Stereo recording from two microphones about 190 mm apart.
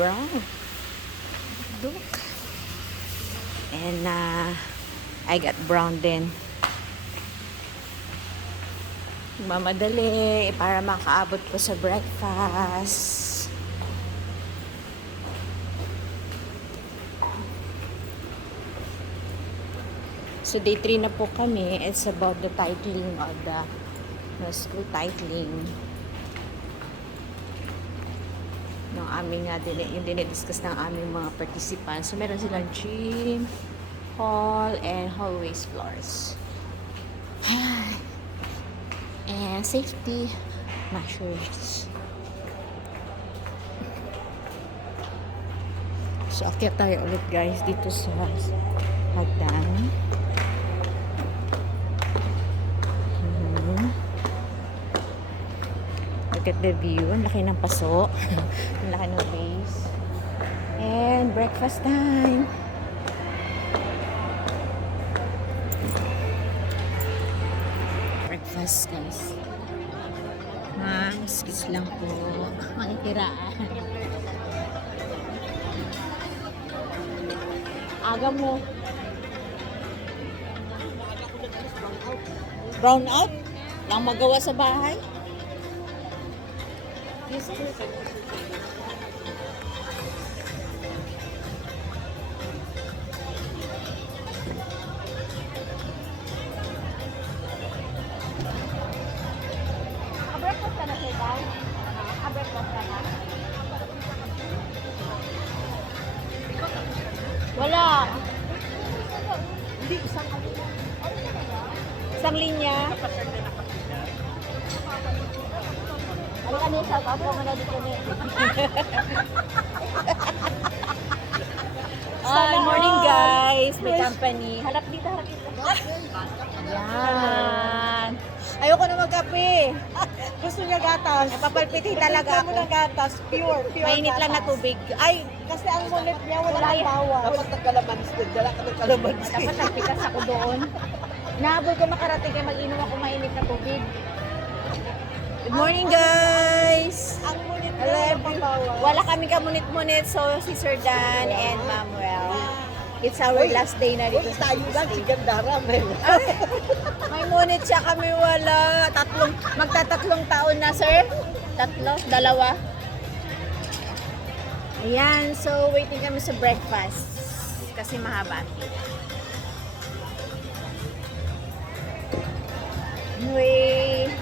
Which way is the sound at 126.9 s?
10° left (ahead or behind).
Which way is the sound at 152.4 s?
15° left (ahead or behind).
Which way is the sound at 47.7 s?
25° left (ahead or behind).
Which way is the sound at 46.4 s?
45° left (ahead or behind).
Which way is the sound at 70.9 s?
65° left (ahead or behind).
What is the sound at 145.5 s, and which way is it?
Speech, 15° left (ahead or behind).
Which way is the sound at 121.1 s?
15° left (ahead or behind).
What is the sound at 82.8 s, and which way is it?
Speech, 35° left (ahead or behind).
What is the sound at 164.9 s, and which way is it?
A woman's voice, 15° left (ahead or behind).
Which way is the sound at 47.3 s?
35° left (ahead or behind).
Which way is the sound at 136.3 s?
20° left (ahead or behind).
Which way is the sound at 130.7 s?
15° left (ahead or behind).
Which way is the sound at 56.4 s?
45° left (ahead or behind).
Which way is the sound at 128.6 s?
15° left (ahead or behind).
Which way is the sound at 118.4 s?
5° left (ahead or behind).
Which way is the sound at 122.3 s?
10° left (ahead or behind).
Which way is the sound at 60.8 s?
40° left (ahead or behind).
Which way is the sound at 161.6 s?
40° right (ahead or behind).